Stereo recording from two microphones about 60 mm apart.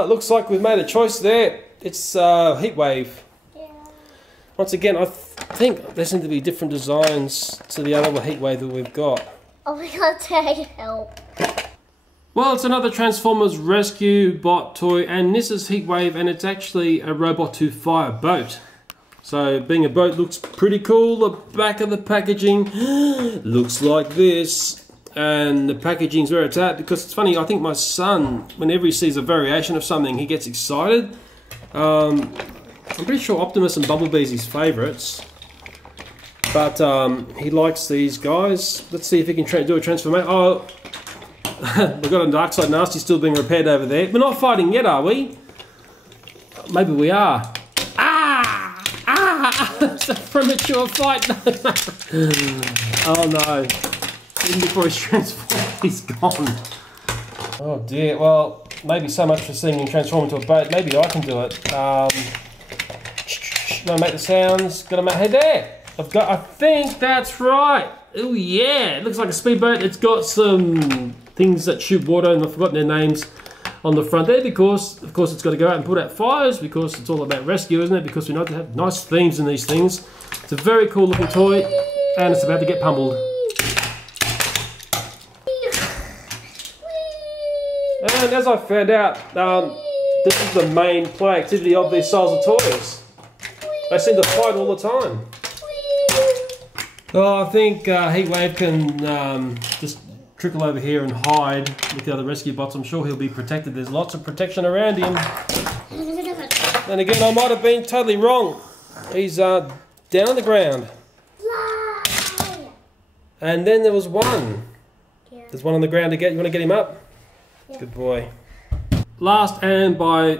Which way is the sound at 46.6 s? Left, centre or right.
Centre.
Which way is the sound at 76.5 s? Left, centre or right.
Centre.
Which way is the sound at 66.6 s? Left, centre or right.
Centre.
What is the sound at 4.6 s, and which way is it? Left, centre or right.
Speech, centre.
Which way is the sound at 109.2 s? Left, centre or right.
Centre.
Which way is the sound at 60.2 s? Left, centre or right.
Centre.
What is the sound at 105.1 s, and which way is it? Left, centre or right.
Speech, right.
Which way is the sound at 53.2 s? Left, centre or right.
Right.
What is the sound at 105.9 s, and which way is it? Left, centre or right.
Bathtub, centre.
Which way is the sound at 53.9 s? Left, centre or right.
Right.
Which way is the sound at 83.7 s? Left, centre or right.
Centre.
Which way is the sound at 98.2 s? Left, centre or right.
Left.